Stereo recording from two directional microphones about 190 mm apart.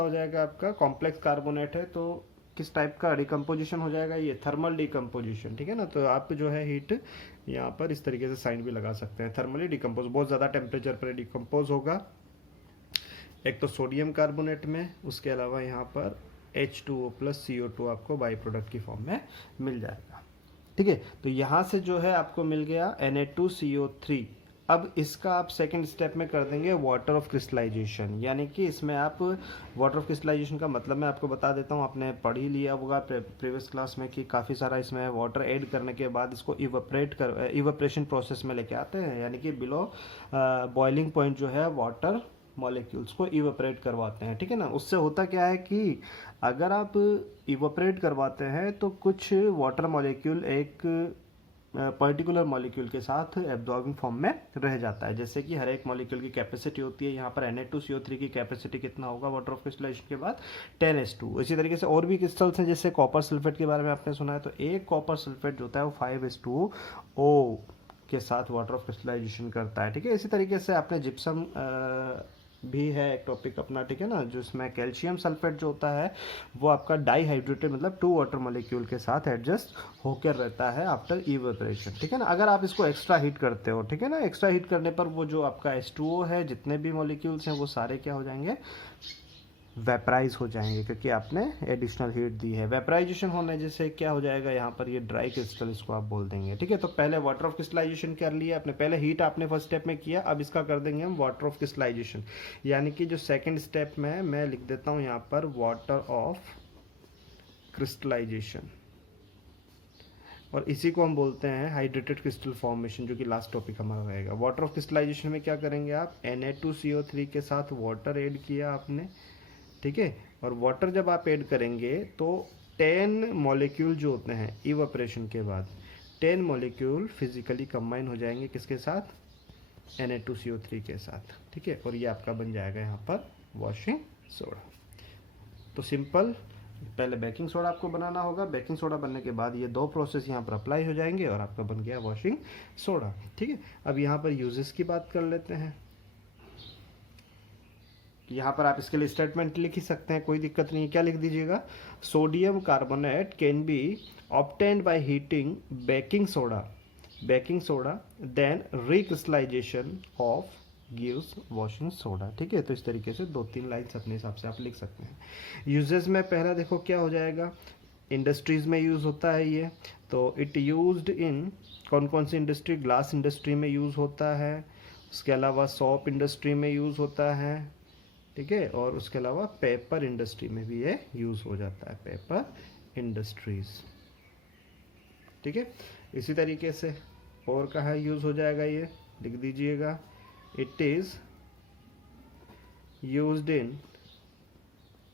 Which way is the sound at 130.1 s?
50° left (ahead or behind).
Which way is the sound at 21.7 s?
35° left (ahead or behind).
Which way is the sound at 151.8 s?
40° left (ahead or behind).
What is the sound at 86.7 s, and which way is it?
Speech, 25° left (ahead or behind).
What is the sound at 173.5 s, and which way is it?
Speech, 50° left (ahead or behind).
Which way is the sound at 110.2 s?
50° left (ahead or behind).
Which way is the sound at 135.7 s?
45° left (ahead or behind).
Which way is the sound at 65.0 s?
30° left (ahead or behind).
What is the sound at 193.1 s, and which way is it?
Speech, 50° left (ahead or behind).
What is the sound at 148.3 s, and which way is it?
Speech, 30° left (ahead or behind).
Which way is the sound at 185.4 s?
50° left (ahead or behind).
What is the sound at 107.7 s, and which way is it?
Speech, 50° left (ahead or behind).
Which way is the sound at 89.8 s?
20° left (ahead or behind).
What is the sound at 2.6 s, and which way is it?
Speech, 20° left (ahead or behind).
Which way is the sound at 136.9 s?
35° left (ahead or behind).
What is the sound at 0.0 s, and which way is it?
Speech, 50° left (ahead or behind).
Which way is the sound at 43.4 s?
30° left (ahead or behind).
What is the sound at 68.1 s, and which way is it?
Speech, 30° left (ahead or behind).